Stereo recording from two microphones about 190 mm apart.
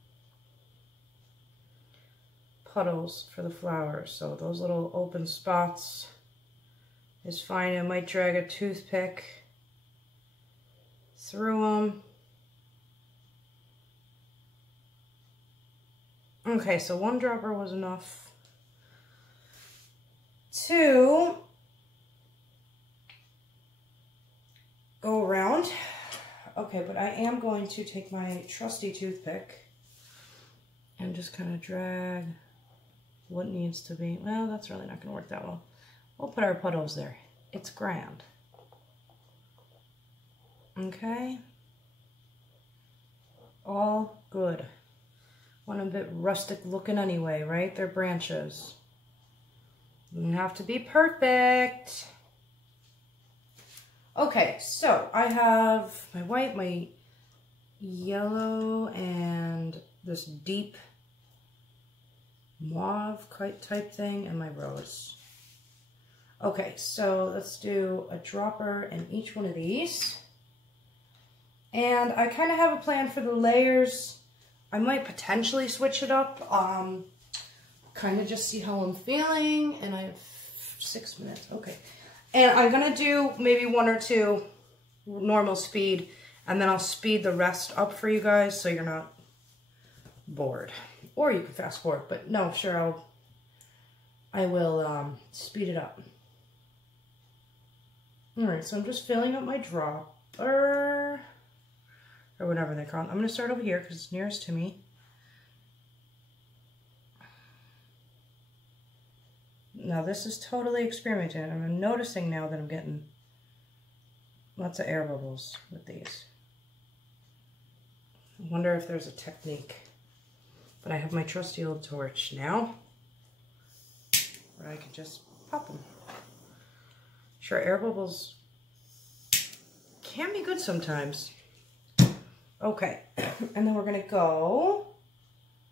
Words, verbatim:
puddles for the flowers. So those little open spots is fine. I might drag a toothpick through them. Okay, so one dropper was enough. Two, go around. Okay, but I am going to take my trusty toothpick and just kind of drag what needs to be. Well, that's really not going to work that well. We'll put our puddles there. It's grand. Okay. All good. One a bit rustic looking anyway, right? They're branches. Doesn't have to be perfect. Okay, so I have my white, my yellow, and this deep mauve type thing, and my rose. Okay, so let's do a dropper in each one of these. And I kind of have a plan for the layers. I might potentially switch it up, um, kind of just see how I'm feeling, and I have six minutes, okay. And I'm gonna do maybe one or two normal speed, and then I'll speed the rest up for you guys so you're not bored. Or you can fast forward, but no, sure, I'll, I will um, speed it up. All right, so I'm just filling up my dropper, or whatever they call it. I'm going to start over here because it's nearest to me. Now this is totally experimenting. I'm noticing now that I'm getting lots of air bubbles with these. I wonder if there's a technique. But I have my trusty old torch now, where I can just pop them. Sure, air bubbles can be good sometimes. Okay, and then we're gonna go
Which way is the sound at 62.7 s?
10° left (ahead or behind).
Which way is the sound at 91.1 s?
15° left (ahead or behind).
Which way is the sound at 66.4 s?
20° left (ahead or behind).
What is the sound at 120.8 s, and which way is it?
Speech, 10° right (ahead or behind).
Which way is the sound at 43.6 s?
5° left (ahead or behind).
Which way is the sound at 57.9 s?
10° left (ahead or behind).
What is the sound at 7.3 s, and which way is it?
Speech, 5° right (ahead or behind).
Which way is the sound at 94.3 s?
20° left (ahead or behind).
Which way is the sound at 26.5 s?
25° left (ahead or behind).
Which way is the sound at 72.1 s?
25° left (ahead or behind).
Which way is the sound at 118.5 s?
5° left (ahead or behind).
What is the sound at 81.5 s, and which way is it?
Speech, 60° right (ahead or behind).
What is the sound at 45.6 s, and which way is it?
Speech, 5° left (ahead or behind).